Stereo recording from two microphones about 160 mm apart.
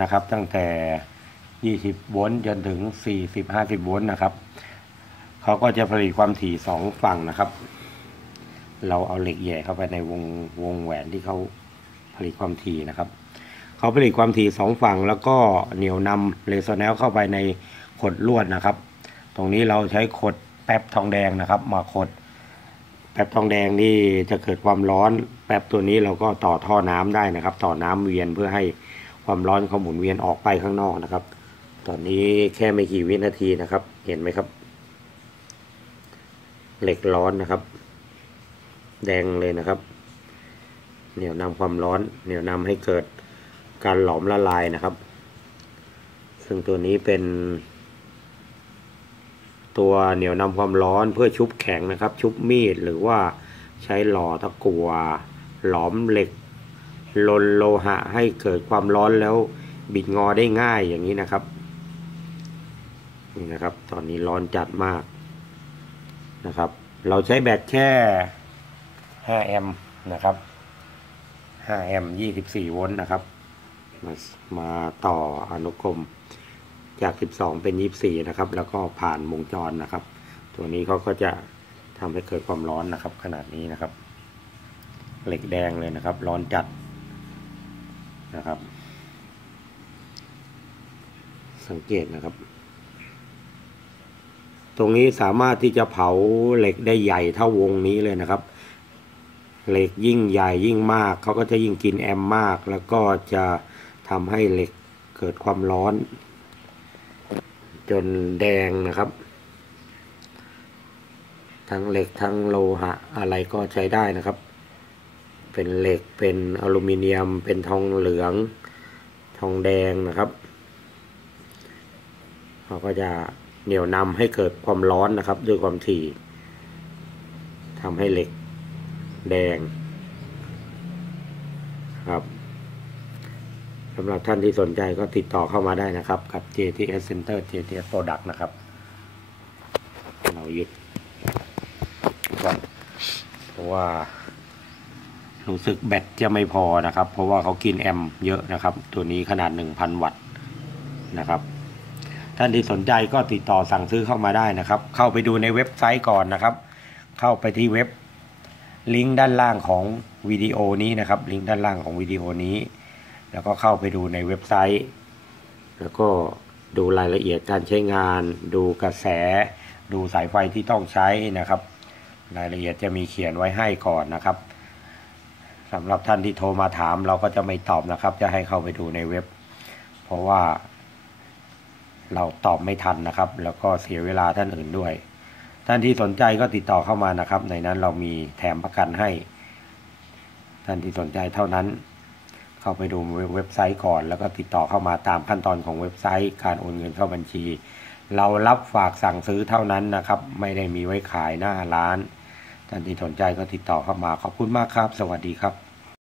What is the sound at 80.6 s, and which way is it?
Speech, 10° left (ahead or behind).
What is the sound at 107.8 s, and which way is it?
Speech, centre (ahead or behind).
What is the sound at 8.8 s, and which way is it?
Speech, centre (ahead or behind).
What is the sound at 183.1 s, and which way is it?
Speech, 15° left (ahead or behind).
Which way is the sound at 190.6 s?
10° left (ahead or behind).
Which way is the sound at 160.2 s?
5° left (ahead or behind).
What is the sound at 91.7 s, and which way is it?
Speech, centre (ahead or behind).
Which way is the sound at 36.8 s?
Centre (ahead or behind).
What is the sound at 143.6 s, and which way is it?
Speech, 5° right (ahead or behind).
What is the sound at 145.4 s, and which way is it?
A man's voice, 10° right (ahead or behind).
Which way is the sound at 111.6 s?
Centre (ahead or behind).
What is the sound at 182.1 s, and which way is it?
A man's voice, 10° left (ahead or behind).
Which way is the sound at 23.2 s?
Centre (ahead or behind).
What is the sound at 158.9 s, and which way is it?
A man's voice, 5° left (ahead or behind).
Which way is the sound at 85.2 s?
Centre (ahead or behind).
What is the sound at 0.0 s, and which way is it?
Speech, 5° right (ahead or behind).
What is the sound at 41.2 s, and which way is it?
Speech, centre (ahead or behind).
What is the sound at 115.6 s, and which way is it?
Speech, centre (ahead or behind).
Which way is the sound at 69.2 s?
45° right (ahead or behind).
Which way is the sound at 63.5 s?
5° left (ahead or behind).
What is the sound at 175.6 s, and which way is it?
A man's voice, 10° left (ahead or behind).